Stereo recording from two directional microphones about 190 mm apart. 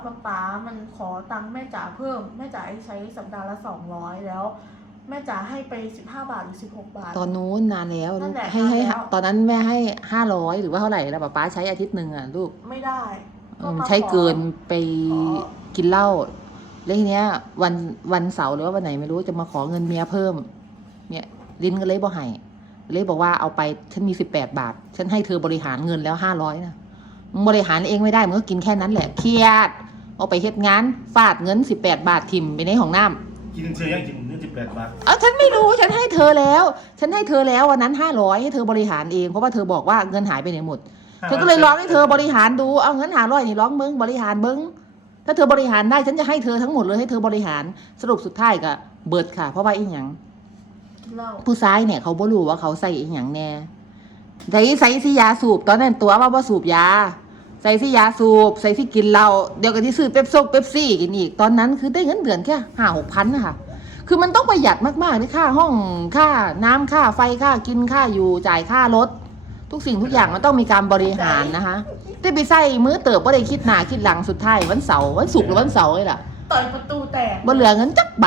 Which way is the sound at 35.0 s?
20° right (ahead or behind).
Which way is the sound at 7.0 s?
5° right (ahead or behind).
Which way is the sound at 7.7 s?
20° right (ahead or behind).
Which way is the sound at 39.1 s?
20° right (ahead or behind).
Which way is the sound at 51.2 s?
20° right (ahead or behind).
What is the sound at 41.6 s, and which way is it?
A woman's voice, 20° right (ahead or behind).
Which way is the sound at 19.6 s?
20° right (ahead or behind).